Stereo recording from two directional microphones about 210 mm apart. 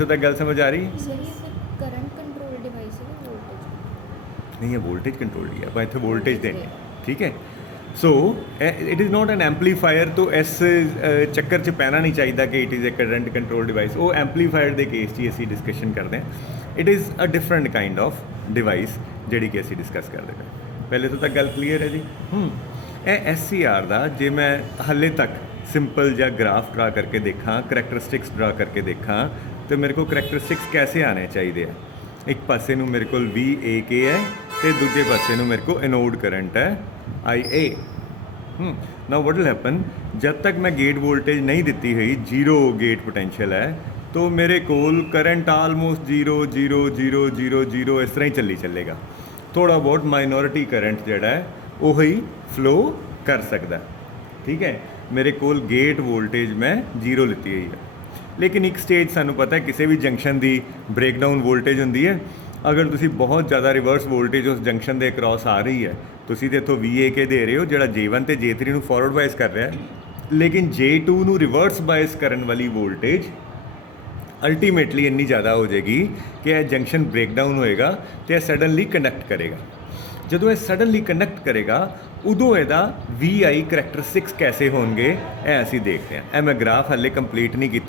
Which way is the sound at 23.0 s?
55° left (ahead or behind).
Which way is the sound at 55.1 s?
55° left (ahead or behind).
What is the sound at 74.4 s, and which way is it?
A man's voice, 55° left (ahead or behind).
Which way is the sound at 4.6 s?
55° left (ahead or behind).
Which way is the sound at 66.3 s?
55° left (ahead or behind).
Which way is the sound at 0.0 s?
55° left (ahead or behind).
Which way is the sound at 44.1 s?
55° left (ahead or behind).